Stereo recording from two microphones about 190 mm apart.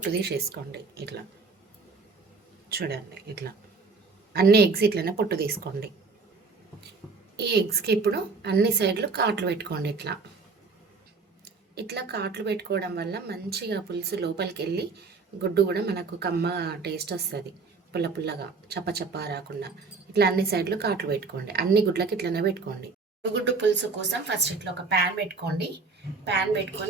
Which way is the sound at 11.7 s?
60° right (ahead or behind).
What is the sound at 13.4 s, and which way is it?
A woman's voice, 60° right (ahead or behind).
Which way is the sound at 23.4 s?
70° right (ahead or behind).